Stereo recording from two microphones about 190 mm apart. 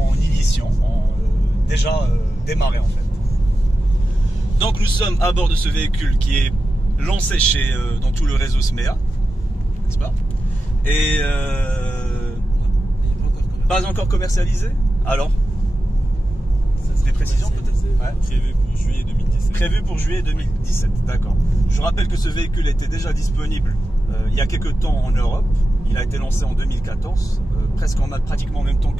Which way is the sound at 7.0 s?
5° left (ahead or behind).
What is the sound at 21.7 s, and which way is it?
Speech, 20° left (ahead or behind).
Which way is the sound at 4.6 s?
30° left (ahead or behind).